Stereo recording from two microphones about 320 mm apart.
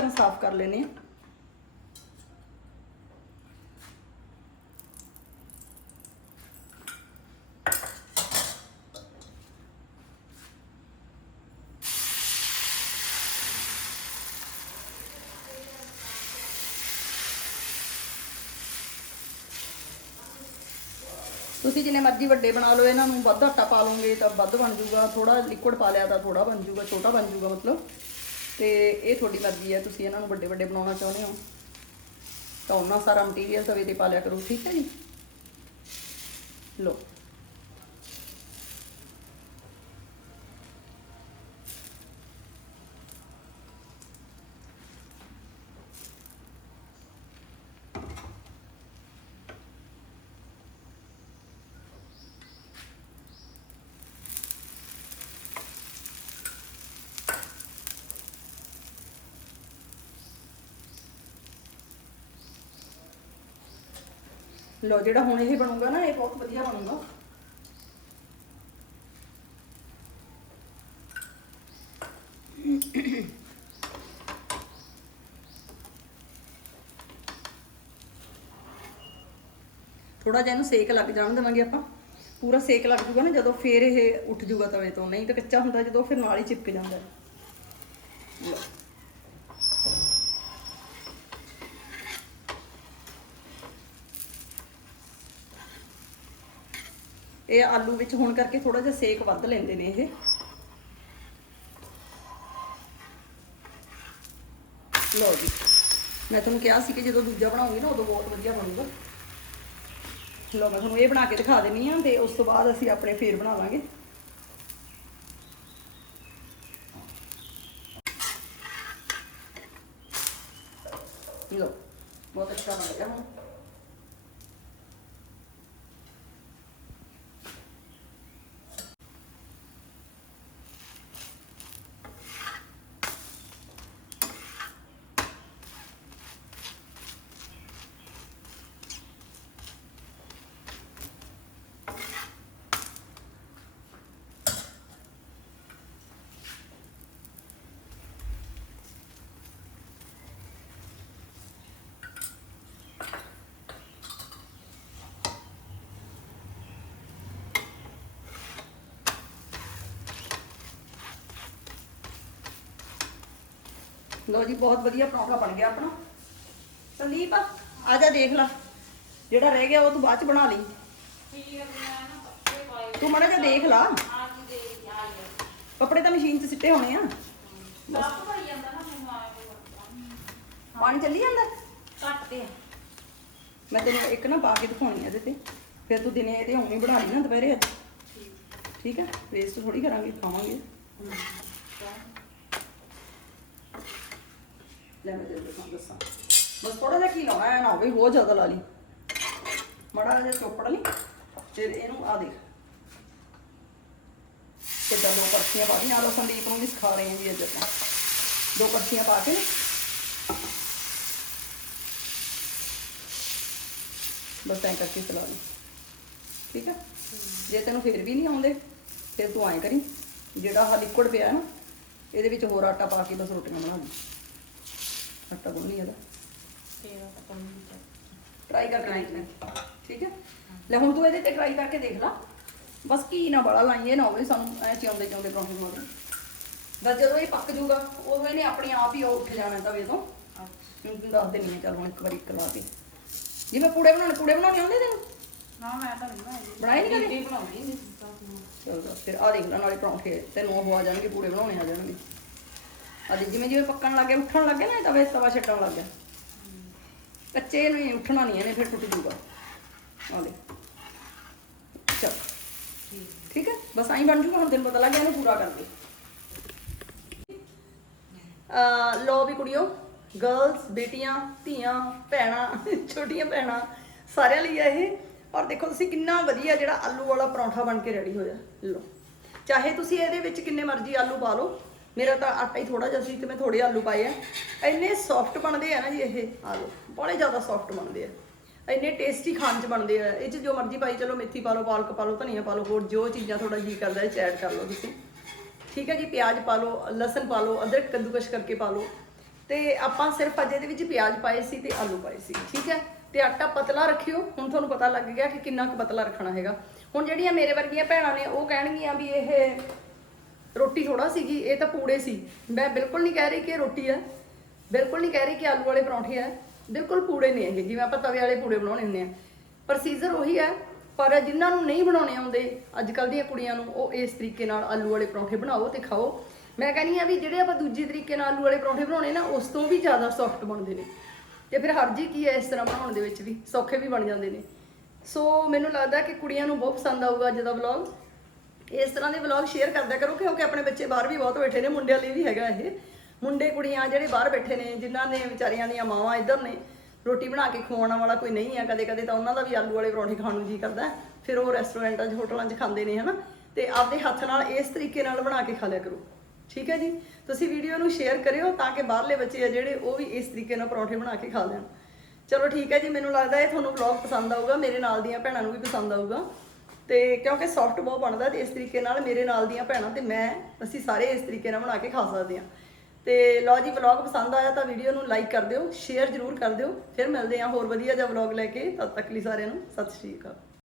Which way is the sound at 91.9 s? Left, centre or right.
Centre.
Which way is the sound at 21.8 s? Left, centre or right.
Left.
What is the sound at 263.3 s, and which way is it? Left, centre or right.
Speech, left.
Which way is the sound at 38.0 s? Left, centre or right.
Centre.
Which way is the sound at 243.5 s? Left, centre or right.
Left.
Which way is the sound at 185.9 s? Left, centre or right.
Left.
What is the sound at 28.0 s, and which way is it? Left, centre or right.
Sizzle, centre.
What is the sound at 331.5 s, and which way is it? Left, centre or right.
A woman's voice, centre.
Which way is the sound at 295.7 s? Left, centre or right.
Centre.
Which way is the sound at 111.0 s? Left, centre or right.
Left.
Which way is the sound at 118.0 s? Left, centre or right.
Centre.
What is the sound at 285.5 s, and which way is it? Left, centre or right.
A woman's voice, centre.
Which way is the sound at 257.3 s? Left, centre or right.
Left.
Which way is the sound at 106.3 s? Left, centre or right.
Left.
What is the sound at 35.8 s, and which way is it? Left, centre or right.
Ratchet, centre.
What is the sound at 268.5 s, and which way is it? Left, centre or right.
A woman's voice, centre.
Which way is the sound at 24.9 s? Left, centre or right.
Left.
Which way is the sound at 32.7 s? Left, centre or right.
Left.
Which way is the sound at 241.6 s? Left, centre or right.
Left.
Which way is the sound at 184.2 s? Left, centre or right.
Left.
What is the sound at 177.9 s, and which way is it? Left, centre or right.
A woman's voice, left.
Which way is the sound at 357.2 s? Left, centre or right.
Centre.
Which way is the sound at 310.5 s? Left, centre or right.
Centre.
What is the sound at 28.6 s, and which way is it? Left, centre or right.
Speech, left.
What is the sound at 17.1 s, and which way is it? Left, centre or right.
Steam, centre.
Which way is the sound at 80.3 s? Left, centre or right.
Left.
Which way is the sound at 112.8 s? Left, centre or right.
Left.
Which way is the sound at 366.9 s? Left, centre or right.
Centre.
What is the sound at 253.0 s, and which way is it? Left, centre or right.
Speech, left.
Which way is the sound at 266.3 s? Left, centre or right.
Centre.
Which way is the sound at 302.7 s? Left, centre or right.
Centre.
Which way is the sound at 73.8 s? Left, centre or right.
Centre.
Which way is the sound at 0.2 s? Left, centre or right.
Left.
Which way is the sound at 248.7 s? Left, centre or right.
Left.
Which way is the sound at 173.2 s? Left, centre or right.
Left.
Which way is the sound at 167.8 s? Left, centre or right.
Left.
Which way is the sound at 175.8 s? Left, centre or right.
Left.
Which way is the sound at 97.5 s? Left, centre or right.
Left.